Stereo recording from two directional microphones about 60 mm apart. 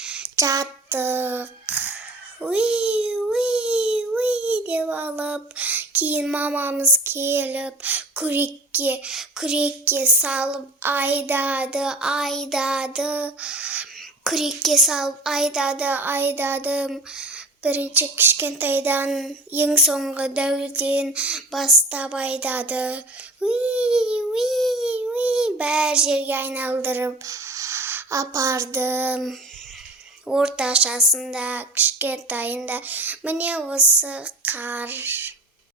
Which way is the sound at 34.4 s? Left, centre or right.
Right.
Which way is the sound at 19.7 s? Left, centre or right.
Centre.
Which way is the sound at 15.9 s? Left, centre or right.
Right.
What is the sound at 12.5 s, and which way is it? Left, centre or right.
A child's voice, centre.